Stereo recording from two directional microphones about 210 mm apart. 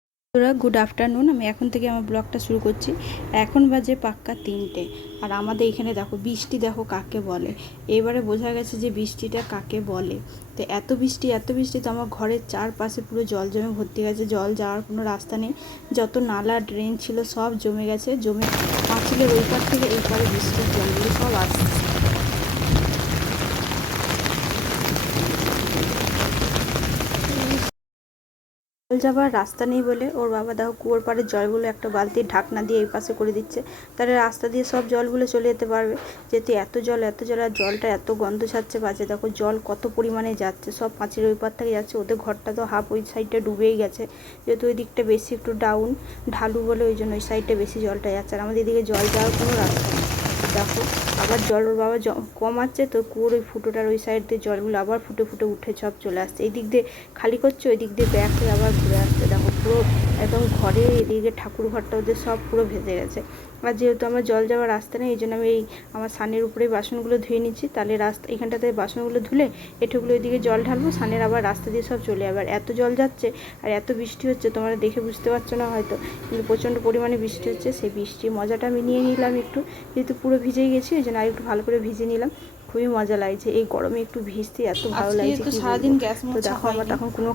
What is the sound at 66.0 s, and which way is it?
Speech, centre (ahead or behind).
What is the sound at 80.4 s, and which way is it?
Speech, 5° left (ahead or behind).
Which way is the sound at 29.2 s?
Centre (ahead or behind).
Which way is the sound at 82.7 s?
Centre (ahead or behind).